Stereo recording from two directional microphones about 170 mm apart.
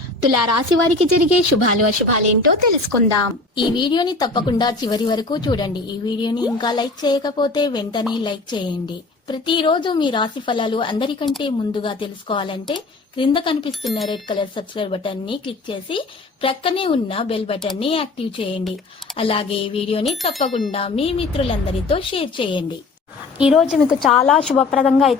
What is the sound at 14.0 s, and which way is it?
Speech, 25° left (ahead or behind).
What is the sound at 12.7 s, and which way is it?
Speech, 30° left (ahead or behind).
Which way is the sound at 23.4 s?
5° right (ahead or behind).